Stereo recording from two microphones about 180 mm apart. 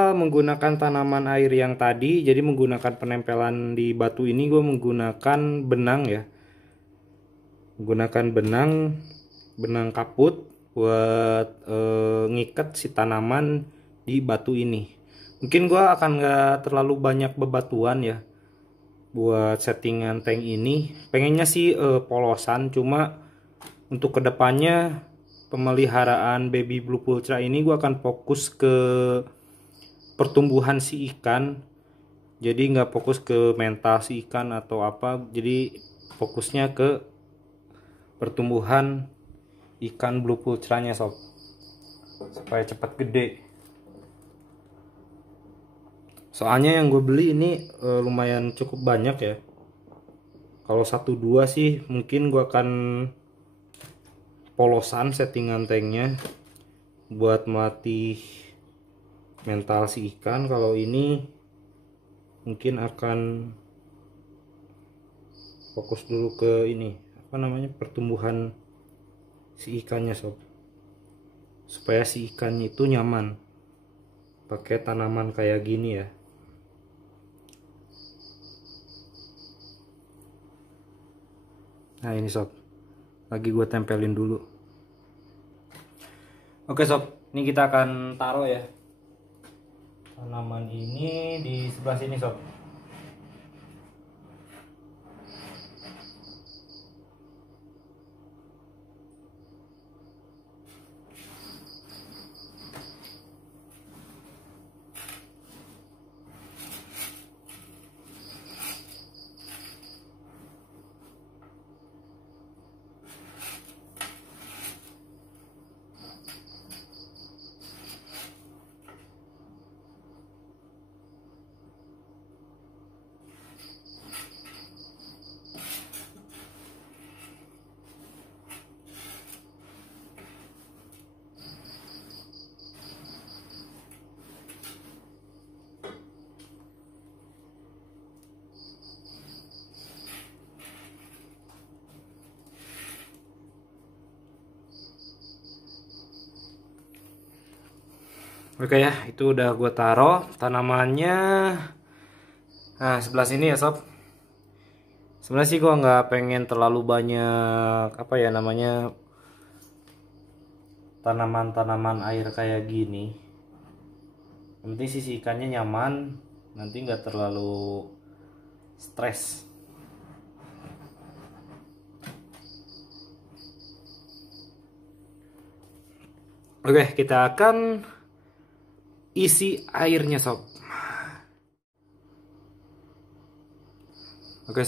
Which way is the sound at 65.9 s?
50° right (ahead or behind).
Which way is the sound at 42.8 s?
15° left (ahead or behind).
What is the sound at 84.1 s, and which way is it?
Speech, 10° right (ahead or behind).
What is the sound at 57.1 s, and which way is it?
Speech, 35° right (ahead or behind).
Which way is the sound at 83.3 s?
5° left (ahead or behind).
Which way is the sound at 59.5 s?
45° right (ahead or behind).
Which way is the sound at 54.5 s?
35° right (ahead or behind).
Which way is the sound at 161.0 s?
5° right (ahead or behind).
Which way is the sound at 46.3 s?
Centre (ahead or behind).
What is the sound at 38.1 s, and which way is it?
Speech, 10° right (ahead or behind).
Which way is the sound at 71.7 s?
45° right (ahead or behind).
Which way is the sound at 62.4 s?
40° right (ahead or behind).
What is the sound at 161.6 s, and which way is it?
Speech, 5° right (ahead or behind).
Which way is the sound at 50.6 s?
35° right (ahead or behind).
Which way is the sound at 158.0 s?
10° left (ahead or behind).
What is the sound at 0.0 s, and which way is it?
A man's voice, centre (ahead or behind).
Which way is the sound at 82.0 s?
5° right (ahead or behind).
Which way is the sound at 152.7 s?
Centre (ahead or behind).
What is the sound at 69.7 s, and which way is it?
Speech, 45° right (ahead or behind).